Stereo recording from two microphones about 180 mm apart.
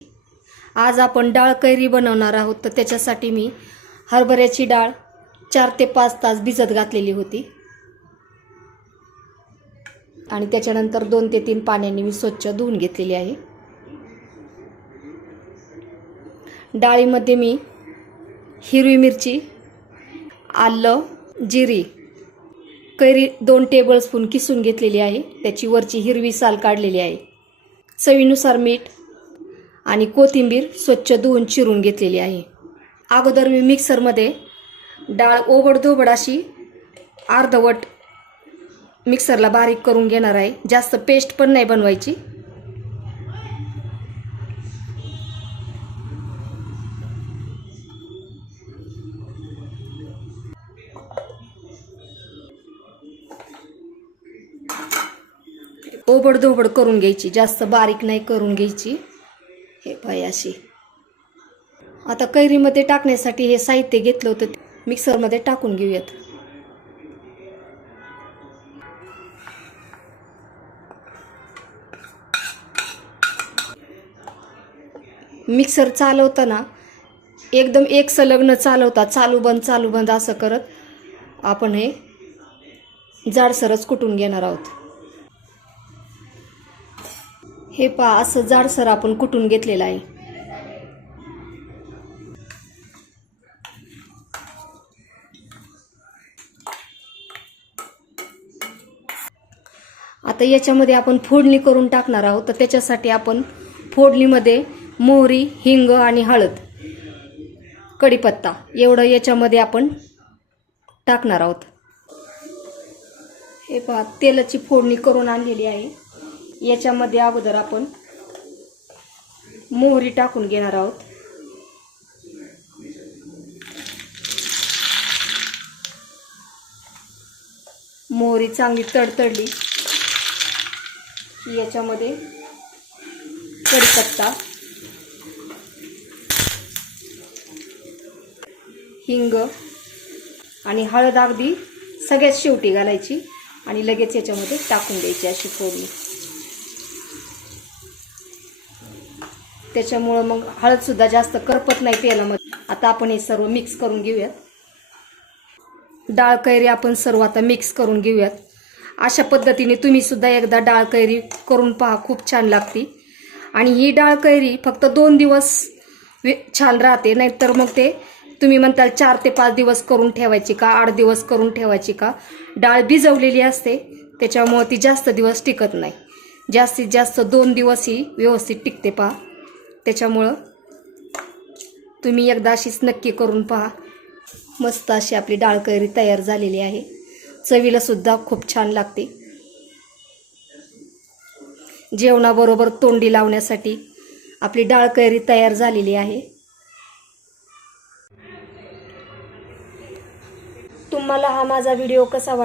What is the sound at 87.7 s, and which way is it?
A woman's voice, 45° left (ahead or behind).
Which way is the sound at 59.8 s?
40° right (ahead or behind).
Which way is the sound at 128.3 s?
65° left (ahead or behind).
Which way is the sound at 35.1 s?
65° right (ahead or behind).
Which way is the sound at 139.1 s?
65° left (ahead or behind).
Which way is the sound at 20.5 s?
40° right (ahead or behind).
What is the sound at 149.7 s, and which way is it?
Speech, 70° left (ahead or behind).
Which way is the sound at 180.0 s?
65° right (ahead or behind).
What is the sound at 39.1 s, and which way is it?
A woman's voice, 65° right (ahead or behind).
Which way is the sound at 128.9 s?
65° left (ahead or behind).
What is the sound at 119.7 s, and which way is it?
Speech, 65° left (ahead or behind).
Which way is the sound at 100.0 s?
45° left (ahead or behind).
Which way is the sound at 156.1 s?
65° right (ahead or behind).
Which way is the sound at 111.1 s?
50° left (ahead or behind).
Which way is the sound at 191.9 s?
55° right (ahead or behind).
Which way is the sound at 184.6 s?
45° right (ahead or behind).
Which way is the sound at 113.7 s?
55° left (ahead or behind).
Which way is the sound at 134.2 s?
70° left (ahead or behind).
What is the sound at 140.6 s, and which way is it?
Speech, 70° left (ahead or behind).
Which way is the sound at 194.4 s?
45° right (ahead or behind).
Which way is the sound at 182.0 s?
65° right (ahead or behind).